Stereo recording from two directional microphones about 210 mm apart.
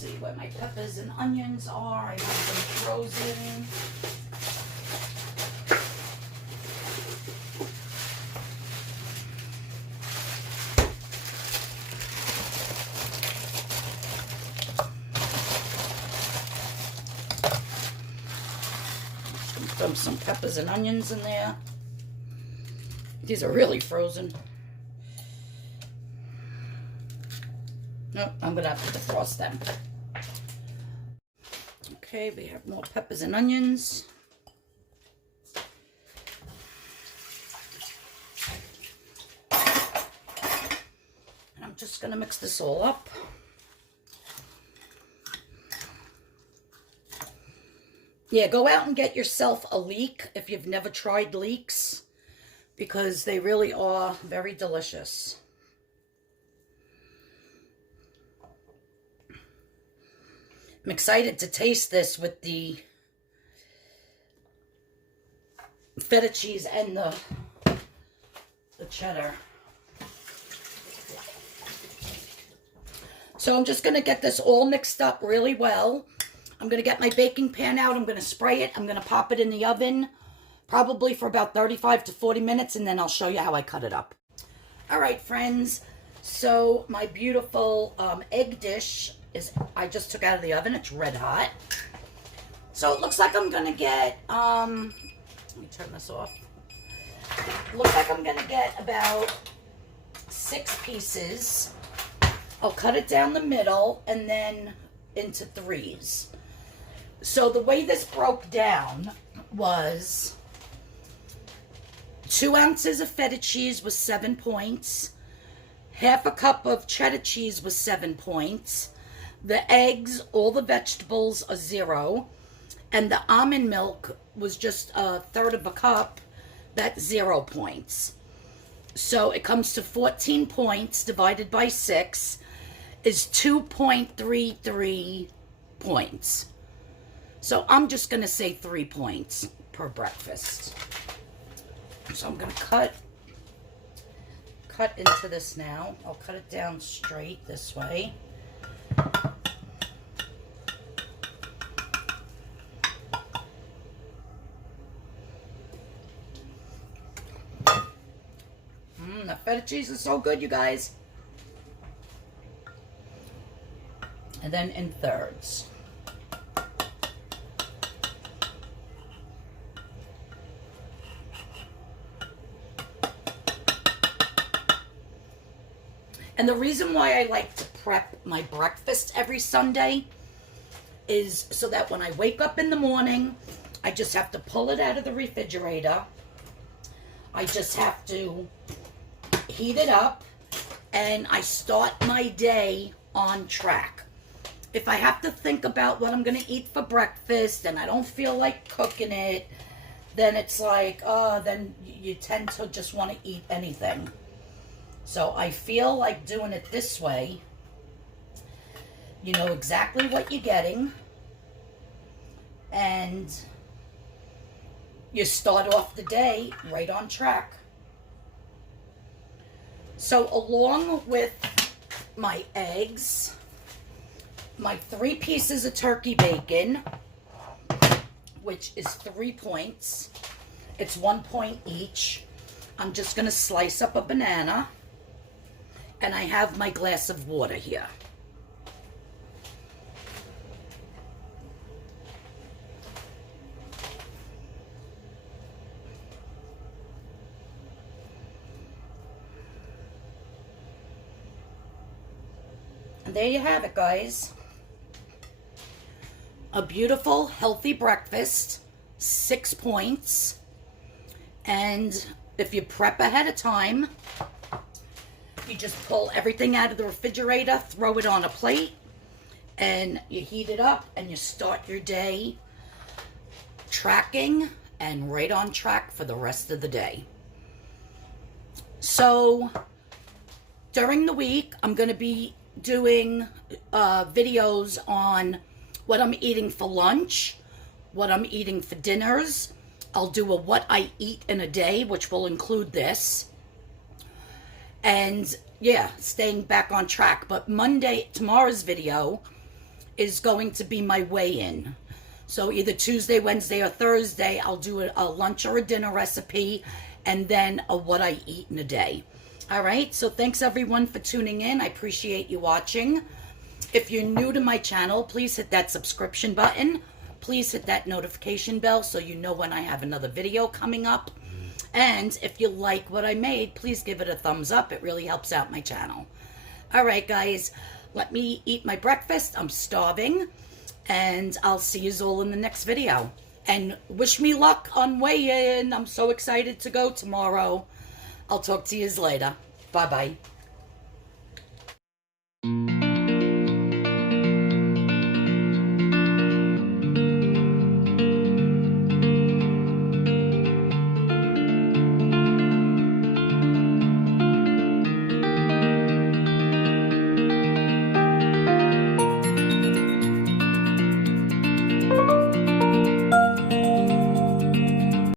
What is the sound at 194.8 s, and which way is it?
Speech, 50° right (ahead or behind).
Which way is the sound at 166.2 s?
5° right (ahead or behind).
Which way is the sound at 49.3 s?
50° right (ahead or behind).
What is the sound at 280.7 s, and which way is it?
Speech, 45° right (ahead or behind).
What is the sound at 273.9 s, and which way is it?
Speech, 40° right (ahead or behind).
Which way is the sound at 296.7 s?
45° right (ahead or behind).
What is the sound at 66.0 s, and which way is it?
Speech, 50° right (ahead or behind).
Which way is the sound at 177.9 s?
25° right (ahead or behind).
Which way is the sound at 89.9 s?
45° right (ahead or behind).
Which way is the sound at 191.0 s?
45° right (ahead or behind).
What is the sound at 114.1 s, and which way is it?
Speech, 45° right (ahead or behind).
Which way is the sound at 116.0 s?
50° right (ahead or behind).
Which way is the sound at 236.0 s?
50° right (ahead or behind).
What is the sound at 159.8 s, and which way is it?
Speech, 45° right (ahead or behind).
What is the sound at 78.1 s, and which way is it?
Speech, 40° right (ahead or behind).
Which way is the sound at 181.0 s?
35° right (ahead or behind).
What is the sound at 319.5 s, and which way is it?
Speech, 45° right (ahead or behind).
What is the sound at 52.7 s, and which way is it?
Speech, 50° right (ahead or behind).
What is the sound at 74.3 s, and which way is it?
Speech, 50° right (ahead or behind).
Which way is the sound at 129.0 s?
50° right (ahead or behind).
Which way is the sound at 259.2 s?
45° right (ahead or behind).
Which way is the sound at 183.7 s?
50° right (ahead or behind).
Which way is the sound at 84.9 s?
45° right (ahead or behind).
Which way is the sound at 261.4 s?
45° right (ahead or behind).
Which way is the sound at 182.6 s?
50° right (ahead or behind).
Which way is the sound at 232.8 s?
50° right (ahead or behind).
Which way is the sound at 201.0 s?
40° right (ahead or behind).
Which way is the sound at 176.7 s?
50° right (ahead or behind).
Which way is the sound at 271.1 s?
50° right (ahead or behind).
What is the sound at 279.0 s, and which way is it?
Speech, 50° right (ahead or behind).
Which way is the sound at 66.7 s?
30° right (ahead or behind).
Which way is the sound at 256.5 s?
35° right (ahead or behind).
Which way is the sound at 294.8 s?
50° right (ahead or behind).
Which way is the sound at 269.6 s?
50° right (ahead or behind).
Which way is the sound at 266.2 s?
50° right (ahead or behind).